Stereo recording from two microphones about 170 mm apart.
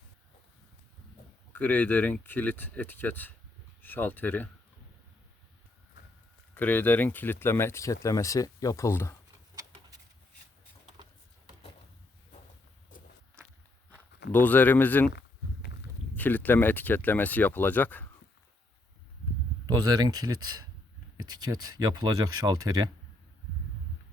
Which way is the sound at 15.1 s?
80° left.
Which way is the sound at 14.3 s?
10° left (ahead or behind).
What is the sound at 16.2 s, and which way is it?
Speech, 10° left (ahead or behind).